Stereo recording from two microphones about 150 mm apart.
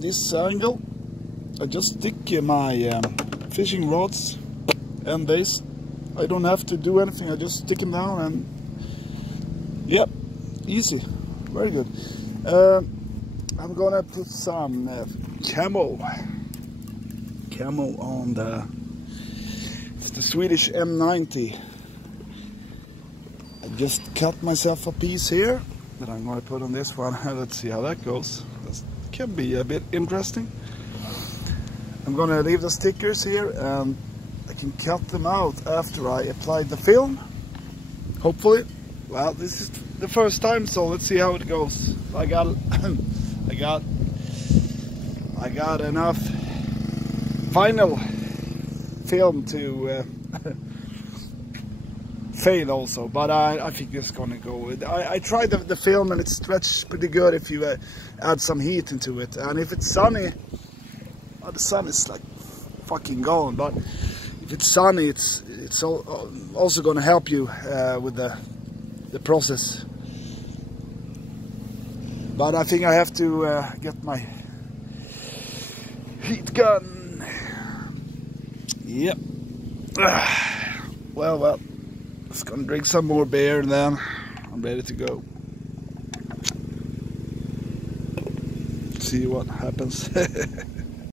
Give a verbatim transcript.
This angle, I just stick my um, fishing rods and baits. I don't have to do anything, I just stick them down and yep, easy, very good. Uh, I'm gonna put some uh, camo, camo on the, it's the Swedish M ninety. I just cut myself a piece here that I'm gonna put on this one. Let's see how that goes. That can be a bit interesting. I'm gonna leave the stickers here and I can cut them out after I applied the film, hopefully. Well, this is the first time, so let's see how it goes. I got I got I got enough vinyl film to uh, fail also, but I, I think it's gonna go. I, I tried the, the film and it stretched pretty good if you uh, add some heat into it, and if it's sunny, well, the sun is like fucking gone, but if it's sunny, it's it's also gonna help you uh, with the the process. But I think I have to uh, get my heat gun. Yep. Well, well. Just gonna drink some more beer and then I'm ready to go. See what happens.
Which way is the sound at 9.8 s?
40° left (ahead or behind).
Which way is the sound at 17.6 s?
20° right (ahead or behind).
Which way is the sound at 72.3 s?
30° left (ahead or behind).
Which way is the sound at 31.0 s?
20° left (ahead or behind).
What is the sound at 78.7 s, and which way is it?
Vehicle, 60° left (ahead or behind).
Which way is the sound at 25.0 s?
25° left (ahead or behind).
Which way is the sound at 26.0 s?
10° left (ahead or behind).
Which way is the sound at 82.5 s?
5° left (ahead or behind).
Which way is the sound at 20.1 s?
10° left (ahead or behind).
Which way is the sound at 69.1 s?
35° left (ahead or behind).